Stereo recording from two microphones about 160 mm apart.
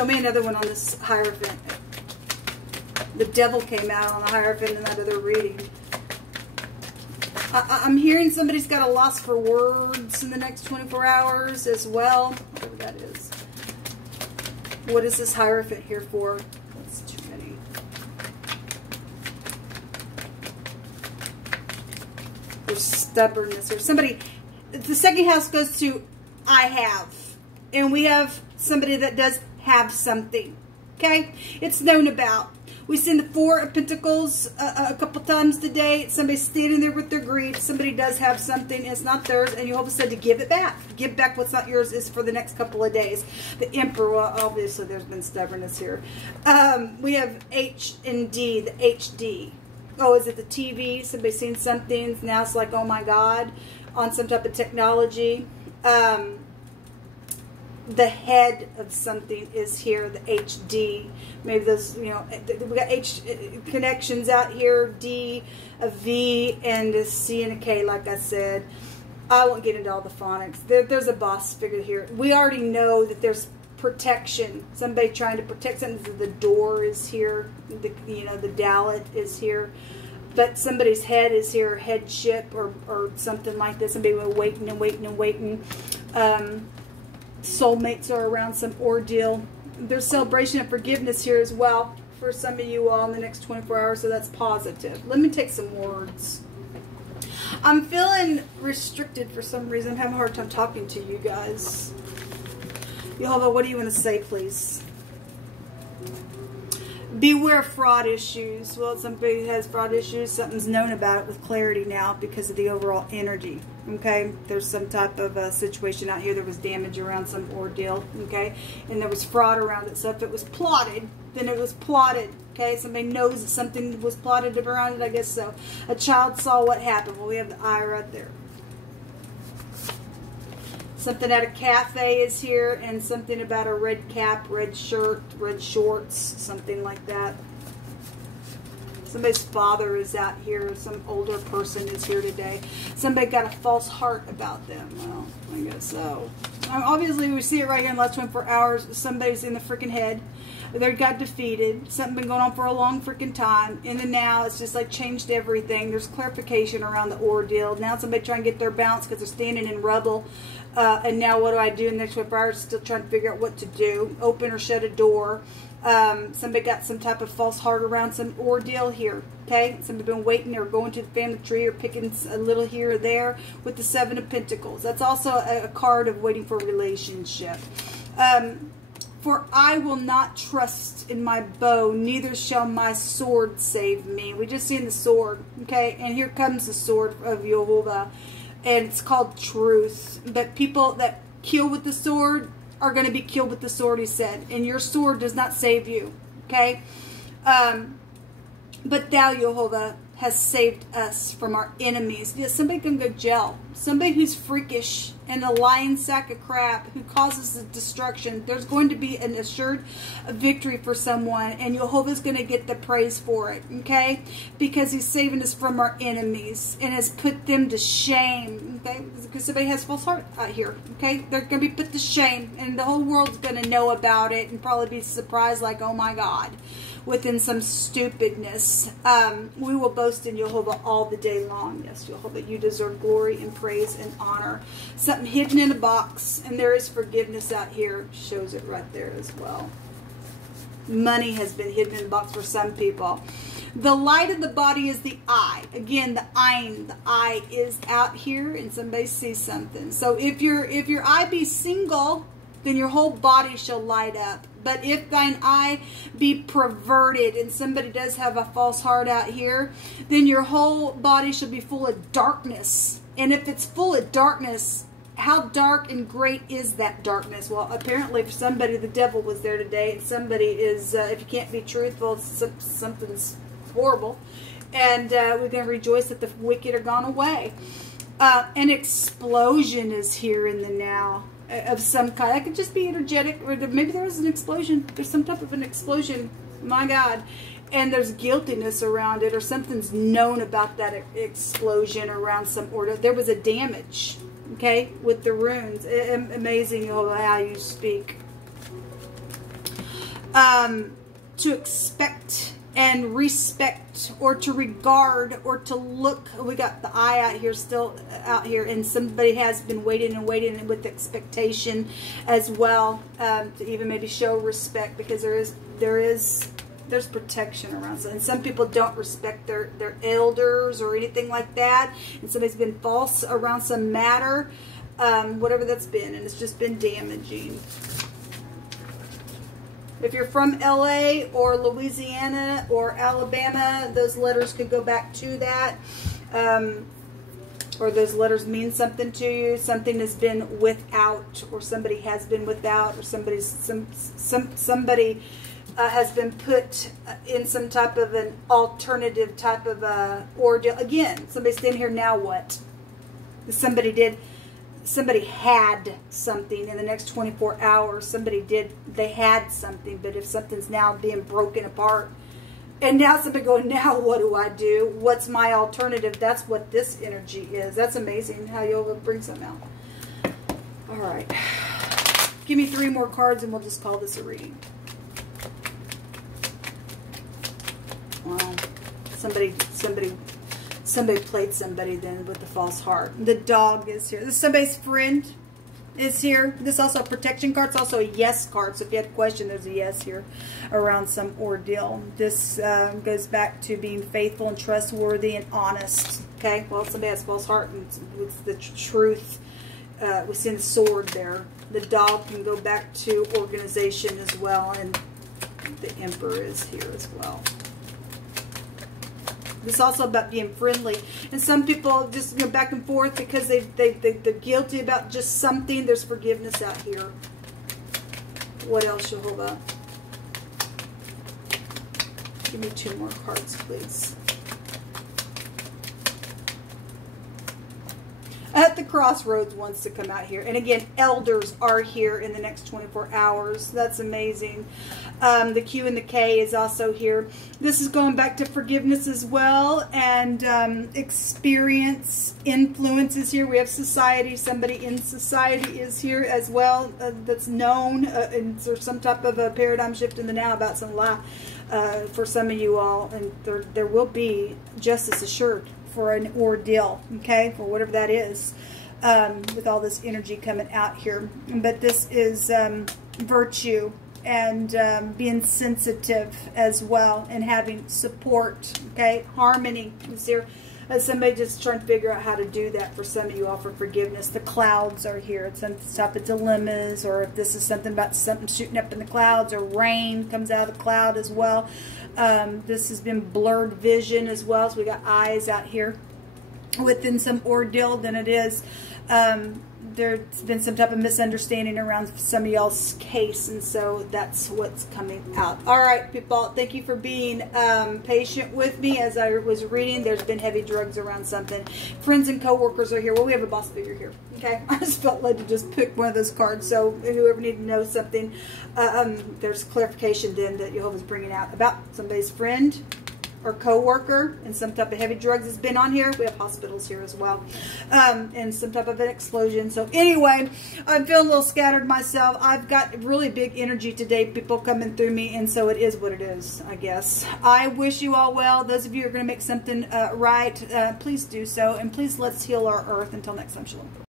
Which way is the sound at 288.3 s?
30° right (ahead or behind).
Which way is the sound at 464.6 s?
55° right (ahead or behind).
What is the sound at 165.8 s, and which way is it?
A woman's voice, 30° right (ahead or behind).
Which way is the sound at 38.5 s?
45° right (ahead or behind).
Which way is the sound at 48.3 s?
45° right (ahead or behind).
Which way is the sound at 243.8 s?
35° right (ahead or behind).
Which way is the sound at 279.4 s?
35° right (ahead or behind).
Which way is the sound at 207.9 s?
30° right (ahead or behind).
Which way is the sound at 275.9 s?
40° right (ahead or behind).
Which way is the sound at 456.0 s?
45° right (ahead or behind).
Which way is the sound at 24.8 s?
45° right (ahead or behind).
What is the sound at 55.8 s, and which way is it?
Speech, 40° right (ahead or behind).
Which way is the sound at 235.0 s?
35° right (ahead or behind).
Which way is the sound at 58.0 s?
40° right (ahead or behind).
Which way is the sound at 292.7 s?
35° right (ahead or behind).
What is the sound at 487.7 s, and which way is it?
A woman's voice, 55° right (ahead or behind).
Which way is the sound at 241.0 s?
40° right (ahead or behind).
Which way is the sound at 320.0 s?
35° right (ahead or behind).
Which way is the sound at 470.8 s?
45° right (ahead or behind).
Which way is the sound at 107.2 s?
45° right (ahead or behind).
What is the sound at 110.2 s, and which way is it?
A woman's voice, 45° right (ahead or behind).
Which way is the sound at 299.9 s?
35° right (ahead or behind).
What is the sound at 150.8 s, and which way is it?
A woman's voice, 35° right (ahead or behind).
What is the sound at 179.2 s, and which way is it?
A woman's voice, 35° right (ahead or behind).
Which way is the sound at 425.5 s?
10° right (ahead or behind).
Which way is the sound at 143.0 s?
35° right (ahead or behind).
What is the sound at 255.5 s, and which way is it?
A woman's voice, 35° right (ahead or behind).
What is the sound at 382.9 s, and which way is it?
A woman's voice, 50° right (ahead or behind).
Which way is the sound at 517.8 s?
50° right (ahead or behind).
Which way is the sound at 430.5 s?
40° right (ahead or behind).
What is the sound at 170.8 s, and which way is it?
A woman's voice, 35° right (ahead or behind).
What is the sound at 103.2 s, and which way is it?
A woman's voice, 45° right (ahead or behind).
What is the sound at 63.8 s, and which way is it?
Speech, 40° right (ahead or behind).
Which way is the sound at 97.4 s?
50° right (ahead or behind).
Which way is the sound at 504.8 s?
45° right (ahead or behind).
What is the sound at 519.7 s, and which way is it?
Speech, 45° right (ahead or behind).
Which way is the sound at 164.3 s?
30° right (ahead or behind).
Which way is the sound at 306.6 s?
35° right (ahead or behind).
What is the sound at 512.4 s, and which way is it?
Speech, 45° right (ahead or behind).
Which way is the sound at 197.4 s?
30° right (ahead or behind).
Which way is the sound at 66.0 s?
40° right (ahead or behind).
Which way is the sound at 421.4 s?
15° right (ahead or behind).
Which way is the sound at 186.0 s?
35° right (ahead or behind).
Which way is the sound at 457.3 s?
50° right (ahead or behind).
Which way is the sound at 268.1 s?
45° right (ahead or behind).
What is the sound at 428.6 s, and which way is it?
A woman's voice, 40° right (ahead or behind).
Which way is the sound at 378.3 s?
10° right (ahead or behind).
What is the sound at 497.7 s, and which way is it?
A woman's voice, 45° right (ahead or behind).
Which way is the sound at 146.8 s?
30° right (ahead or behind).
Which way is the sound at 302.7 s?
35° right (ahead or behind).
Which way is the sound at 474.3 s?
50° right (ahead or behind).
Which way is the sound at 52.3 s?
40° right (ahead or behind).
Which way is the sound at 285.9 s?
40° right (ahead or behind).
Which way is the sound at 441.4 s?
55° right (ahead or behind).